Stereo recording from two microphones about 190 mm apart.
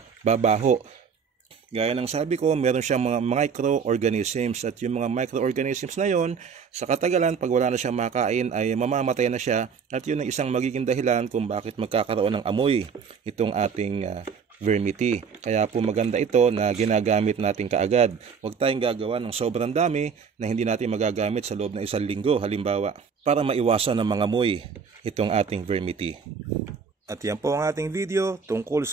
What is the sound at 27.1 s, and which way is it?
Speech, 15° right (ahead or behind).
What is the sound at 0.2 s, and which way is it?
Speech, 35° right (ahead or behind).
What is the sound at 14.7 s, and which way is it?
Speech, 35° right (ahead or behind).